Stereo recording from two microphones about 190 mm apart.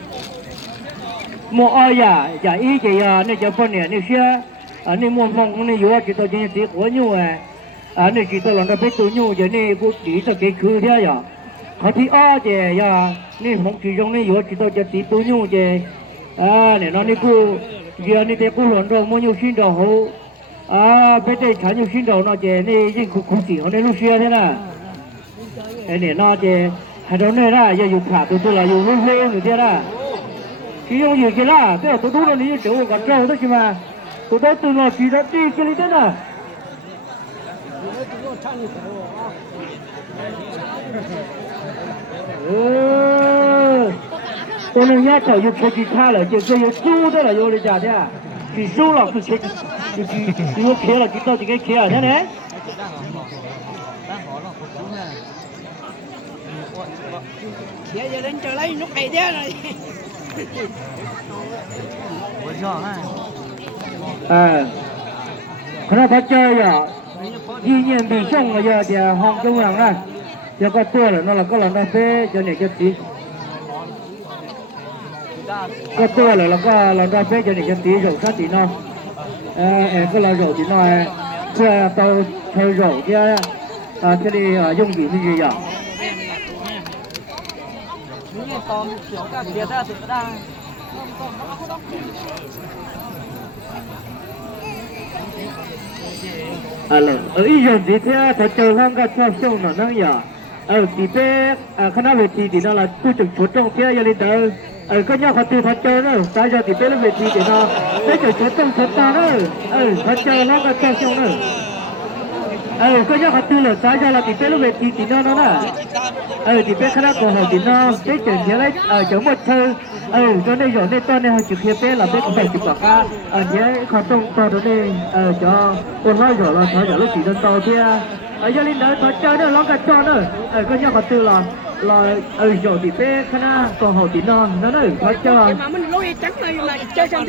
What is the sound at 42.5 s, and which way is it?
Moo, 45° right (ahead or behind).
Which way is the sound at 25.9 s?
50° right (ahead or behind).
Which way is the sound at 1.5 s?
50° right (ahead or behind).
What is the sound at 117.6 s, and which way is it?
A woman's voice, 65° right (ahead or behind).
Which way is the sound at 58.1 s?
30° right (ahead or behind).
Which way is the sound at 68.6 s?
60° right (ahead or behind).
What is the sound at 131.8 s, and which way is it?
A woman's voice, 60° right (ahead or behind).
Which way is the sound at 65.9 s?
55° right (ahead or behind).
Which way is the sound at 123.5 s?
65° right (ahead or behind).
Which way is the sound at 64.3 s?
60° right (ahead or behind).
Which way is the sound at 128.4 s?
60° right (ahead or behind).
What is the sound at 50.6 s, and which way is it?
Speech, 40° right (ahead or behind).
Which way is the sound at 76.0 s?
60° right (ahead or behind).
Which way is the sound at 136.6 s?
40° right (ahead or behind).